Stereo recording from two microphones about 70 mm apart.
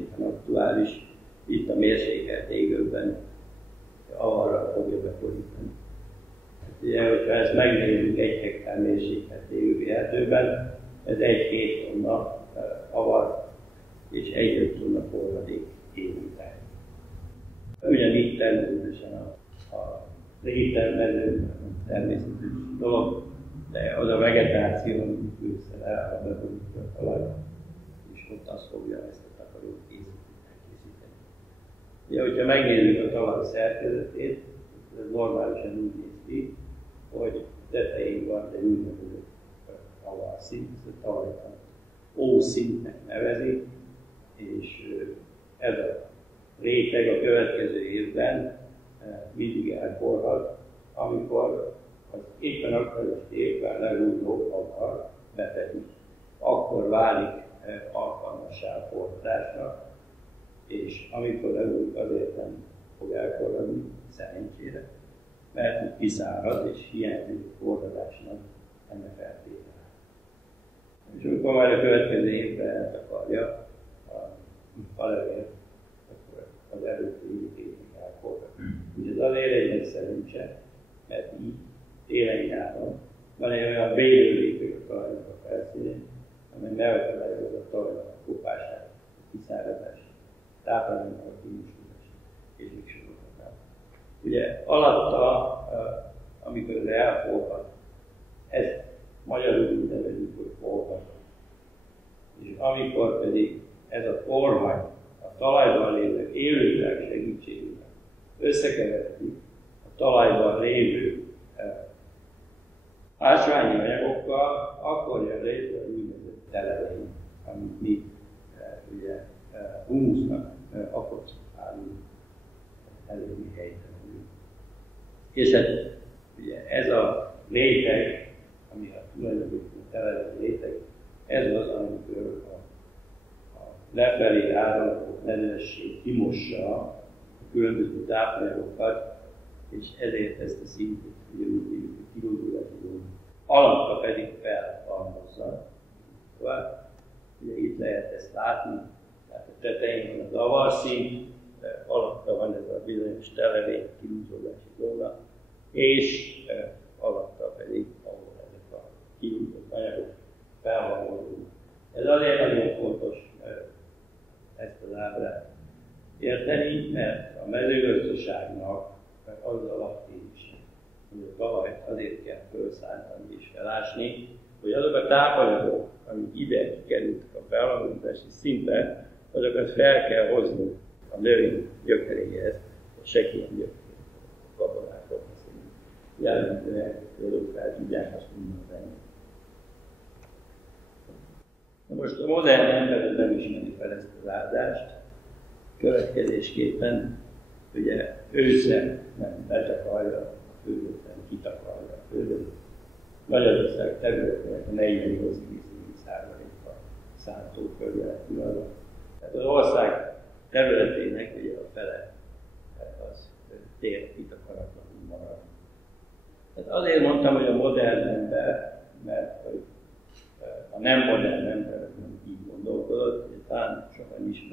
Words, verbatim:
aktuális, itt a mérsékelt égőben arra fogja befordítani. Ugye, hogyha ezt megnézzük egy hektár mérsékelt égővi erdőben, ez egy-két tonna avar és egy-öt tonna forradék évente. Ugyanígy természetesen a, a rétermező természetes dolog, de az a vegetáció, amit ősszel el a befordítja a talaj, és ott azt fogja ezt a takarót készíteni. Ugye, hogyha megnézzük a talaj szerkezetét, ez normálisan úgy néz ki, hogy tetején van egy úgynevezett avarszint, ezt a talajt ószintnek nevezik, és ez a réteg a következő évben mindig elforrad, amikor az éppen akkor az évben lehulló avar befedi. Akkor válik alkalmassá a forradásra, és amikor lehull, azért nem fog elforradni, szerencsére, mert kiszárad és hiányzik a forradásnak ennek feltétele. És amikor már a következő évben eltakarja a levél, akkor az előző évig elforrad. Úgyhogy ez azért egy nagy szerencse, mert így télen-nyáron van egy olyan védőlépő a talajnak a felszínén, amely megakadályozza a talajnak a kopását, a kiszáradását, táplálnak a kínusulást, és még sorolhatnám. Ugye alatta, amikor ez elforrad, ez magyarul úgy nevezzük, hogy forrad. És amikor pedig ez a forrad a talajban lévő élővilág segítségével összekeveredik a talajban lévő ásványi anyagokkal, akkor jön létre az úgynevezett televény, amit mi ugye humusznak akkor állunk eléggé helytelenül. És hát ugye ez a réteg, ami a tulajdonképpen televény réteg, ez az, amikor a, a lefelé áramló nedvesség kimossa a különböző tápanyagokat, és ezért ezt a szintet ugye úgy hívjuk, hogy kilódulási zóna. Alatta pedig felhalmozza. Tovább. Ugye itt lehet ezt látni, tehát a tetején van az avarszint, alatta van ez a bizonyos televény kilódulási zóna, és e, alatta pedig, ahol ezek a kilódott anyagok felhalmozódnak. Ez azért nagyon fontos e, ezt az ábrát érteni, mert a mezőgazdaságnak az alaptérése, hogy a talajt azért kell felszállítani és felásni, hogy azok a tápanyagok, amik ide kerültek a felhalmozási szinten, azokat fel kell hozni a növény gyökeréhez, a sekélyen gyökeréhez, a gabonákról beszélünk. Jelentően azok fel tudják azt mondani venni. Na most a modern ember nem ismeri fel ezt az áldást, következésképpen ugye ősszel nem betakarja a földet, nem kitakarja a földet. Magyarország területének a negyvennyolc egész százaléka szántóföld jelen pillanatban. Tehát az ország területének ugye a fele az tér kitakaratlanul marad. Tehát azért mondtam, hogy a modern ember, mert hogy a nem modern ember nem így gondolkodott, hogy talán sokan ismerik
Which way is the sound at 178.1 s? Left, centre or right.
Left.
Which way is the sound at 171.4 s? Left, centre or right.
Left.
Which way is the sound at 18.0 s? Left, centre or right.
Left.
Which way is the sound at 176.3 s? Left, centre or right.
Left.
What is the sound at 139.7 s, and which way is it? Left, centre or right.
A man's voice, left.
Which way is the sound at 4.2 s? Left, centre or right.
Left.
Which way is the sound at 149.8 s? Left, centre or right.
Left.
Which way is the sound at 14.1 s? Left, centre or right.
Left.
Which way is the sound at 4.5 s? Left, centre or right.
Centre.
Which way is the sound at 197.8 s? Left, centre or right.
Left.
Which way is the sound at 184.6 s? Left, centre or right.
Left.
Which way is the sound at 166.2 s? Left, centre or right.
Left.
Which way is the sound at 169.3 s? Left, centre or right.
Left.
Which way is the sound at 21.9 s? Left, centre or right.
Left.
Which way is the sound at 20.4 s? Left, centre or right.
Left.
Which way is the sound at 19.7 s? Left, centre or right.
Left.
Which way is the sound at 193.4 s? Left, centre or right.
Left.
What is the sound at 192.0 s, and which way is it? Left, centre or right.
A man's voice, left.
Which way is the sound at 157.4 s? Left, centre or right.
Left.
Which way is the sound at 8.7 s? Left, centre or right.
Left.